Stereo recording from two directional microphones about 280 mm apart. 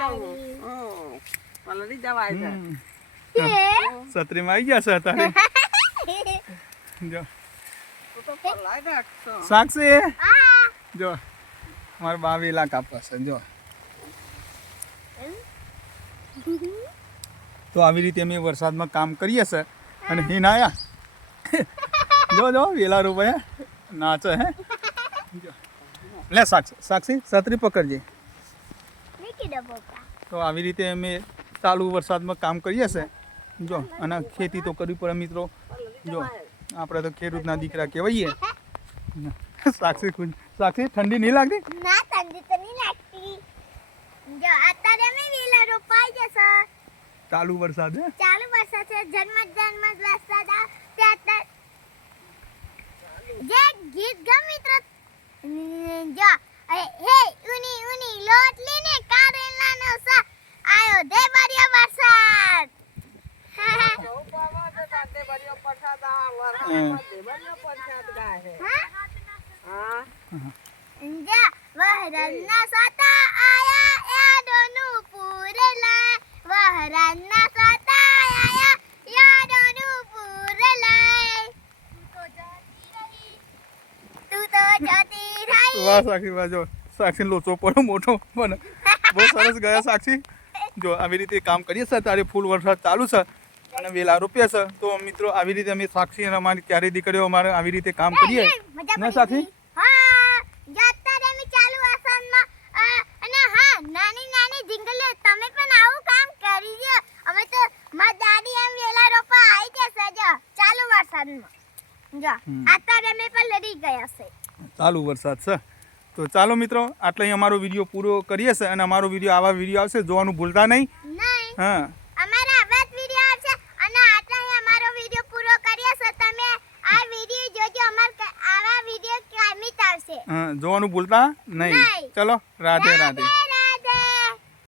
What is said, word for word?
मला નહીં જવાય છે છત્રીમાં આવી ગયા છે તારે જો તો તો લાઈ રાખતો સાક્ષી જો માર બાવી લાખ આપશે જો તો આવી રીતે અમે વરસાદમાં કામ કરીએ છે અને હિન આયા જો જો વેલા રૂપિયા નાચે હે લે સાક્ષી સાક્ષી છત્રી પકડજે તો આવી રીતે અમે ચાલુ વરસાદમાં કામ કરીએ છે જો અને ખેતી તો કરવી પડે મિત્રો જો આપણે તો ખેડૂતના દીકરા કહેવાઈએ સાક્ષી ખુદ સાક્ષી ઠંડી નહીં લાગતી ના ઠંડી તો નહીં લાગતી જો અત્યારે અમે વેલા રોપાઈ જશે ચાલુ વરસાદ હે ચાલુ વરસાદ છે જન્મ જન્મ વરસાદ આ જે ગીત ગમ મિત્રો જો હે ઉની ઉની લોટલી ને કારેલા નો સા આયો દે બરિયા વરસાદ જો પાવા તો દે બરિયા વરસાદ આ વરસાદ દે બરિયા વરસાદ ગાય હા જા વહરના સાતા આયા યાદોનું પૂરલા વહરના સાતા આયા યાદોનું પૂરલા તું તો જતી રહી વાહ સાક્ષી વાહ જો સાક્ષી લોચો પડો મોટો પણ બહુ સરસ ગયા સાક્ષી જો આવી રીતે કામ કરીએ છે તારે ફૂલ વરસાદ ચાલુ છે અને વેલા રોપ્યા છે તો મિત્રો આવી રીતે અમે સાક્ષી અને અમારી ચારે દીકરીઓ અમારે આવી રીતે કામ કરીએ ના સાક્ષી હા જતા અમે ચાલુ વરસાદમાં અને હા નાની નાની જિંગલે તમે પણ આવું કામ કરી દો અમે તો માર દાદી એમ વેલા રોપા આવી જશે જો ચાલુ વરસાદમાં જો અત્યારે અમે પણ લડી ગયા છે ચાલુ વરસાદ છે તો ચાલો મિત્રો આટલે અહીં અમારો વિડીયો પૂરો કરીએ છે અને અમારો વિડીયો આવા વિડીયો આવશે જોવાનું ભૂલતા નહીં હા અમારા આવા વિડીયો આવશે અને આટલે અહીં અમારો વિડીયો પૂરો કરીએ છે તમે આ વિડીયો જોજો અમાર આવા વિડીયો કાયમી આવશે હા જોવાનું ભૂલતા નહીં ચલો રાધે રાધે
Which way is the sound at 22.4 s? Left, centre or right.
Centre.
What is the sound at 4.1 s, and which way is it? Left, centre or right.
Speech, left.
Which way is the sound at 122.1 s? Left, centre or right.
Centre.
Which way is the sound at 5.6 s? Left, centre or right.
Centre.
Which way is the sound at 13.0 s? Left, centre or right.
Right.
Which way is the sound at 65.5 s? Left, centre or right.
Left.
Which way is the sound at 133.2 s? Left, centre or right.
Centre.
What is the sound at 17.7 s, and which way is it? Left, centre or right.
Speech, right.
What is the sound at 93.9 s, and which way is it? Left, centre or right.
Speech, centre.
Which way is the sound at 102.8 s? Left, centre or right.
Centre.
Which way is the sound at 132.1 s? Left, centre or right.
Left.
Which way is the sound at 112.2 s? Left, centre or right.
Centre.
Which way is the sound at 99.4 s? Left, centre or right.
Centre.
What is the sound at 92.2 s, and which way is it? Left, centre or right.
Speech, left.